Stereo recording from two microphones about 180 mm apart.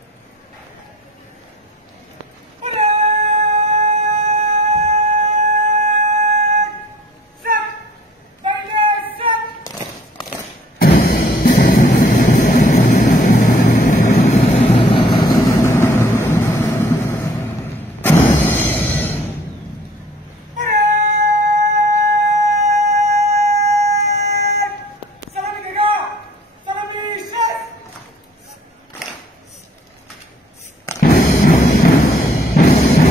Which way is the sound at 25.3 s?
30° right (ahead or behind).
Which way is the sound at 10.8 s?
55° left (ahead or behind).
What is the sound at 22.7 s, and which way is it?
Music, 40° right (ahead or behind).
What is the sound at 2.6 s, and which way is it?
Music, 35° right (ahead or behind).